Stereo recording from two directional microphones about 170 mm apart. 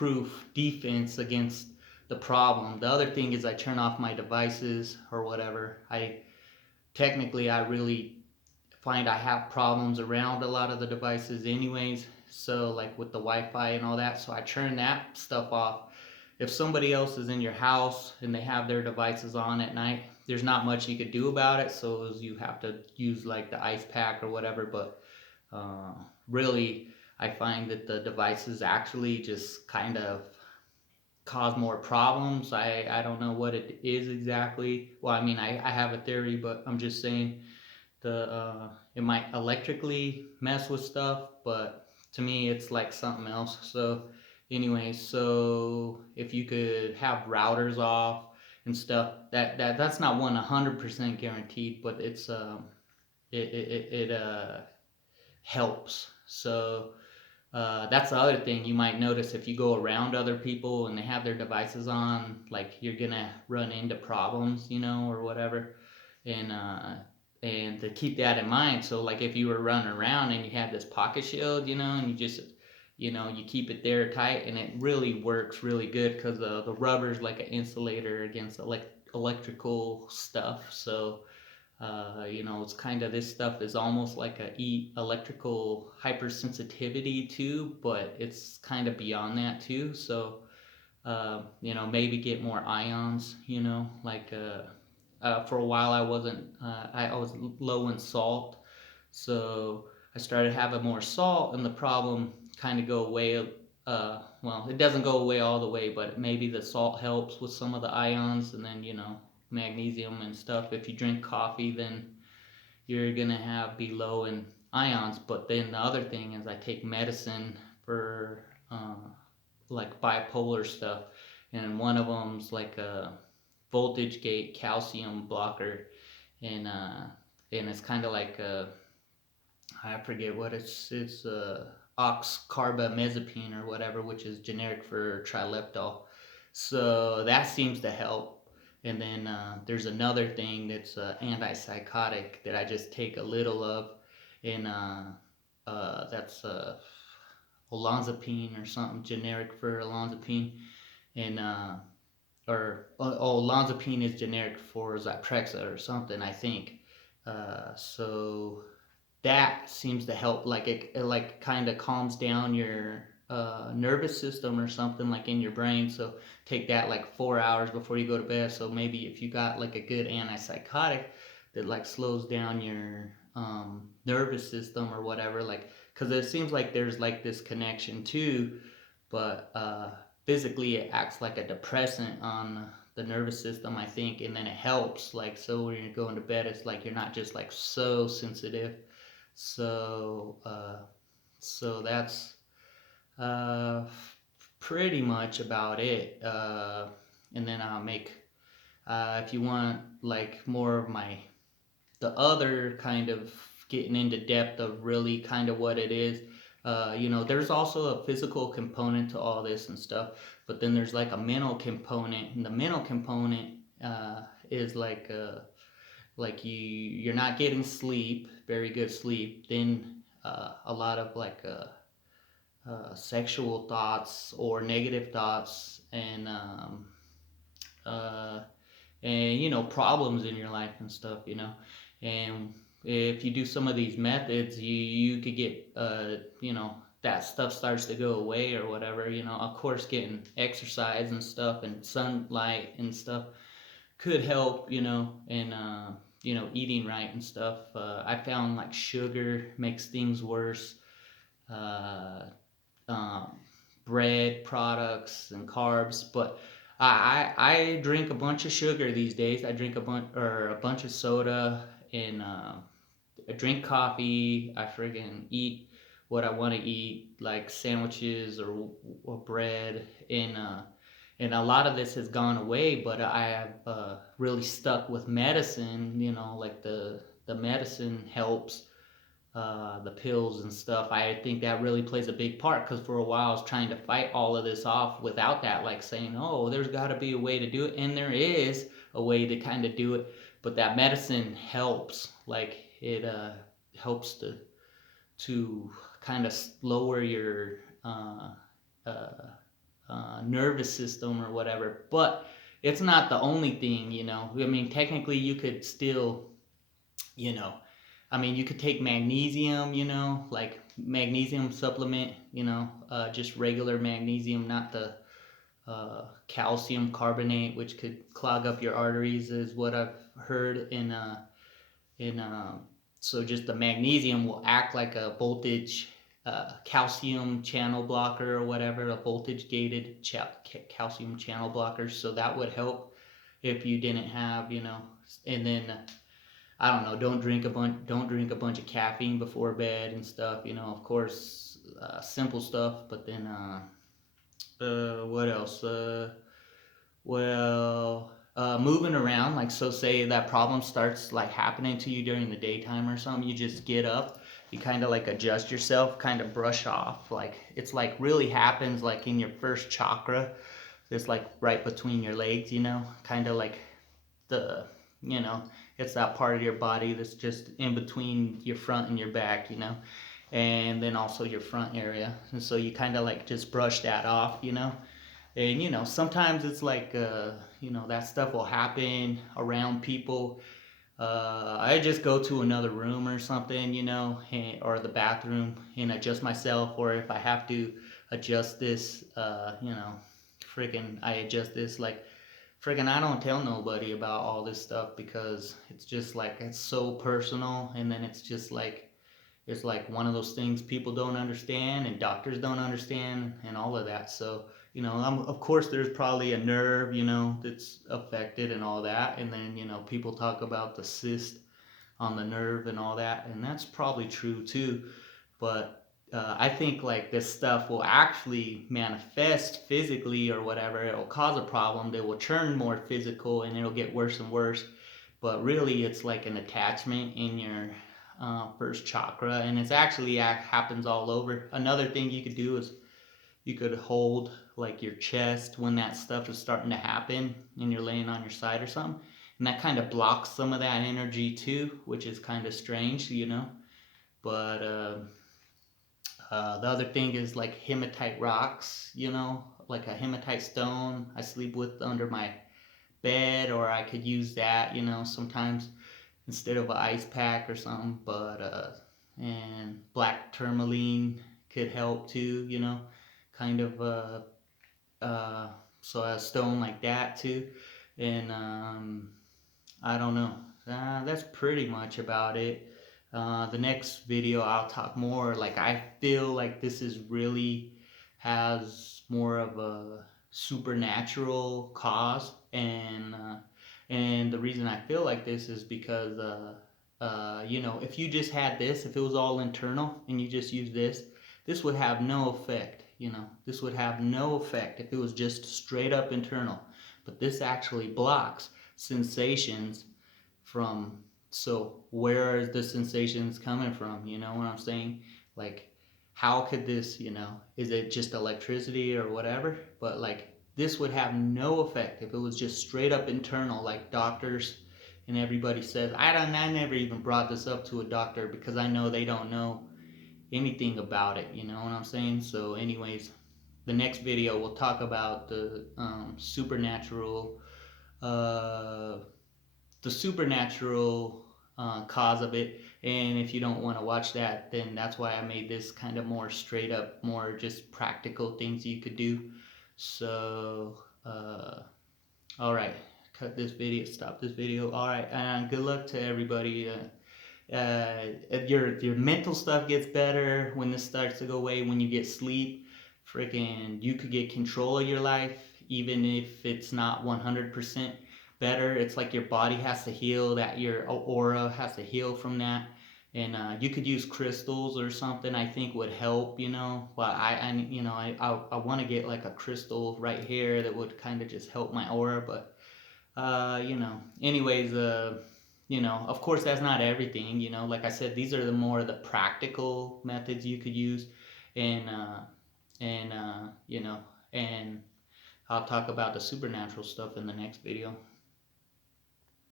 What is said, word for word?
proof defense against the problem. The other thing is I turn off my devices or whatever. I technically I really find I have problems around a lot of the devices anyways, so like with the Wi-Fi and all that, so I turn that stuff off. If somebody else is in your house and they have their devices on at night, there's not much you could do about it, so you have to use like the ice pack or whatever. But uh, really I find that the devices actually just kind of cause more problems. I, I don't know what it is exactly. Well, I mean, I, I have a theory, but I'm just saying the uh, it might electrically mess with stuff, but to me it's like something else. So anyway, so if you could have routers off and stuff, that, that that's not one hundred percent guaranteed, but it's um it it, it uh helps. So Uh, that's the other thing you might notice. If you go around other people and they have their devices on, like, you're gonna run into problems, you know, or whatever. And uh, and to keep that in mind, so like if you were running around and you had this pocket shield, you know, and you just, you know, you keep it there tight, and it really works really good because uh, the rubber is like an insulator against elect electrical stuff. So Uh, you know, it's kind of, this stuff is almost like a e electrical hypersensitivity too, but it's kind of beyond that too. So, uh, you know, maybe get more ions, you know, like, uh, uh, for a while I wasn't, uh, I was low in salt. So I started having more salt, and the problem kind of go away. Uh, well, it doesn't go away all the way, but maybe the salt helps with some of the ions, and then, you know, magnesium and stuff. If you drink coffee, then you're gonna have be low in ions. But then the other thing is I take medicine for uh, like bipolar stuff, and one of them's like a voltage gate calcium blocker, and uh, and it's kind of like a, I forget what it's it's uh, oxcarbamazepine or whatever, which is generic for Trileptal. So that seems to help. And then uh, there's another thing that's uh, antipsychotic that I just take a little of, and uh, uh, that's uh, olanzapine or something, generic for olanzapine, and uh, or oh, olanzapine is generic for Zyprexa or something, I think. Uh, so that seems to help. Like it, it like kind of calms down your uh, nervous system or something like in your brain. So take that like four hours before you go to bed. So maybe if you got like a good antipsychotic that like slows down your um, nervous system or whatever, like, because it seems like there's like this connection too, but uh, physically it acts like a depressant on the nervous system, I think, and then it helps. Like, so when you're going to bed, it's like you're not just like so sensitive. So, uh, so that's uh, pretty much about it. Uh, and then I'll make, uh, if you want like more of my, the other kind of getting into depth of really kind of what it is, uh, you know, there's also a physical component to all this and stuff, but then there's like a mental component, and the mental component uh, is like, uh, like you, you're not getting sleep, very good sleep, then uh, a lot of like uh, uh, sexual thoughts or negative thoughts, and um, uh, and you know, problems in your life and stuff, you know. And if you do some of these methods, you you could get uh, you know, that stuff starts to go away or whatever, you know. Of course, getting exercise and stuff and sunlight and stuff could help, you know, and uh, you know, eating right and stuff. Uh, I found like sugar makes things worse. Uh, um, bread products and carbs, but I, I I drink a bunch of sugar these days. I drink a bunch or a bunch of soda, and uh, I drink coffee. I friggin' eat what I want to eat, like sandwiches or, or bread, and uh, and a lot of this has gone away. But I have uh, really stuck with medicine. You know, like the the medicine helps. Uh, the pills and stuff. I think that really plays a big part, because for a while I was trying to fight all of this off without that, like saying, oh, there's got to be a way to do it, and there is a way to kind of do it, but that medicine helps. Like it uh, helps to to kind of lower your uh, uh, uh, nervous system or whatever, but it's not the only thing, you know. I mean, technically you could still You know, I mean, you could take magnesium, you know, like magnesium supplement, you know, uh, just regular magnesium, not the uh, calcium carbonate, which could clog up your arteries, is what I've heard. In, uh, in uh, so just the magnesium will act like a voltage uh, calcium channel blocker or whatever, a voltage gated cha calcium channel blocker. So that would help if you didn't have, you know, and then I don't know, don't drink a bunch, don't drink a bunch of caffeine before bed and stuff, you know, of course, uh, simple stuff. But then, uh, uh, what else? Uh, well, uh, moving around, like, so say that problem starts like happening to you during the daytime or something, you just get up, you kind of like adjust yourself, kind of brush off, like, it's like really happens like in your first chakra, it's like right between your legs, you know, kind of like the, you know, it's that part of your body that's just in between your front and your back, you know, and then also your front area. And so you kind of like just brush that off, you know, and, you know, sometimes it's like, uh, you know, that stuff will happen around people. Uh, I just go to another room or something, you know, and, or the bathroom, and adjust myself. Or if I have to adjust this, uh, you know, freaking, I adjust this, like, friggin' I don't tell nobody about all this stuff, because it's just like, it's so personal. And then it's just like, it's like one of those things people don't understand and doctors don't understand and all of that. So, you know, I'm, of course there's probably a nerve, you know, that's affected and all that. And then, you know, people talk about the cyst on the nerve and all that. And that's probably true too. But Uh, I think like this stuff will actually manifest physically or whatever. It will cause a problem that will turn more physical, and it'll get worse and worse. But really it's like an attachment in your uh, first chakra, and it's actually act, happens all over. Another thing you could do is you could hold like your chest when that stuff is starting to happen and you're laying on your side or something. And that kind of blocks some of that energy too, which is kind of strange, you know. But uh, Uh, the other thing is like hematite rocks, you know, like a hematite stone I sleep with under my bed, or I could use that, you know, sometimes instead of an ice pack or something. But, uh, and black tourmaline could help too, you know, kind of, uh, uh, so a stone like that too. And, um, I don't know, uh, that's pretty much about it. Uh, the next video I'll talk more, like I feel like this is really has more of a supernatural cause, and uh, and the reason I feel like this is because uh, uh, you know, if you just had this, if it was all internal and you just use this, this would have no effect, you know, this would have no effect if it was just straight up internal. But this actually blocks sensations from, so where is the sensations coming from? You know what I'm saying? Like, how could this, you know, is it just electricity or whatever? But like, this would have no effect if it was just straight up internal, like doctors and everybody says. I don't, I never even brought this up to a doctor because I know they don't know anything about it, you know what I'm saying? So anyways, the next video we'll talk about the um, supernatural, uh, the supernatural uh, cause of it. And if you don't want to watch that, then that's why I made this kind of more straight up, more just practical things you could do. So, uh, all right, cut this video, stop this video. All right, and good luck to everybody. Uh, uh, if your, your mental stuff gets better when this starts to go away, when you get sleep, freaking, you could get control of your life, even if it's not one hundred percent better. It's like your body has to heal, that your aura has to heal from that. And uh, you could use crystals or something, I think would help, you know. Well, I, I you know, I, I, I want to get like a crystal right here that would kind of just help my aura. But, uh, you know, anyways, uh, you know, of course that's not everything, you know. Like I said, these are the more the practical methods you could use. And, uh, and uh, you know, and I'll talk about the supernatural stuff in the next video.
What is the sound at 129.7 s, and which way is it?
Speech, 25° left (ahead or behind).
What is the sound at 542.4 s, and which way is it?
Speech, 25° left (ahead or behind).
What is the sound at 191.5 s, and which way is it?
Speech, 25° left (ahead or behind).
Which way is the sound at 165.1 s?
25° left (ahead or behind).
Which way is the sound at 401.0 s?
25° left (ahead or behind).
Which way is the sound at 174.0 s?
25° left (ahead or behind).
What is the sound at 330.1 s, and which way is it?
Speech, 25° left (ahead or behind).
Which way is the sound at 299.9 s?
30° left (ahead or behind).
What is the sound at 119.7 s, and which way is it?
Speech, 25° left (ahead or behind).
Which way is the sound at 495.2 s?
25° left (ahead or behind).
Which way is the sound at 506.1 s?
25° left (ahead or behind).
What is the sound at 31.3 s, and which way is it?
Speech, 25° left (ahead or behind).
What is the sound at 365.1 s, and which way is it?
Speech, 25° left (ahead or behind).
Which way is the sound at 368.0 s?
20° left (ahead or behind).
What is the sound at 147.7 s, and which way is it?
Speech, 25° left (ahead or behind).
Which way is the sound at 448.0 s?
25° left (ahead or behind).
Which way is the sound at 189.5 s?
25° left (ahead or behind).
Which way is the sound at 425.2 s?
25° left (ahead or behind).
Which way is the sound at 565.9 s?
25° left (ahead or behind).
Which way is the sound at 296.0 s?
25° left (ahead or behind).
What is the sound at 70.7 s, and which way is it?
Speech, 25° left (ahead or behind).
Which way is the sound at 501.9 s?
30° left (ahead or behind).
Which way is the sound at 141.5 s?
25° left (ahead or behind).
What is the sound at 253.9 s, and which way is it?
Speech, 25° left (ahead or behind).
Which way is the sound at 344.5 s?
20° left (ahead or behind).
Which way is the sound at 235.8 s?
25° left (ahead or behind).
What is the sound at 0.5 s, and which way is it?
Speech, 30° left (ahead or behind).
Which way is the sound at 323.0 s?
25° left (ahead or behind).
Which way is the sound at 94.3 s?
25° left (ahead or behind).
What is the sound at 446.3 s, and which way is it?
Speech, 25° left (ahead or behind).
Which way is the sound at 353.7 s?
25° left (ahead or behind).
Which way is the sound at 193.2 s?
25° left (ahead or behind).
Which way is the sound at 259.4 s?
25° left (ahead or behind).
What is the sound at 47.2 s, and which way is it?
Speech, 25° left (ahead or behind).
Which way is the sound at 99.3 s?
25° left (ahead or behind).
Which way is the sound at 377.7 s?
25° left (ahead or behind).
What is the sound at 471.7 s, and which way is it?
Speech, 25° left (ahead or behind).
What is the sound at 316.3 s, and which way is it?
Speech, 25° left (ahead or behind).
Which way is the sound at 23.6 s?
25° left (ahead or behind).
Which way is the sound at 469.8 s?
25° left (ahead or behind).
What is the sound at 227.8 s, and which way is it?
Speech, 25° left (ahead or behind).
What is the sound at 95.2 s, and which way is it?
Speech, 25° left (ahead or behind).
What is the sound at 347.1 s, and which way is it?
Speech, 25° left (ahead or behind).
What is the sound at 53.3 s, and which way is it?
Speech, 25° left (ahead or behind).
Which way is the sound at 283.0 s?
30° left (ahead or behind).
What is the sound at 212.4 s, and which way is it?
Speech, 25° left (ahead or behind).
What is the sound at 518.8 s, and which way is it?
Speech, 30° left (ahead or behind).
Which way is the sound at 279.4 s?
25° left (ahead or behind).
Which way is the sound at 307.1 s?
30° left (ahead or behind).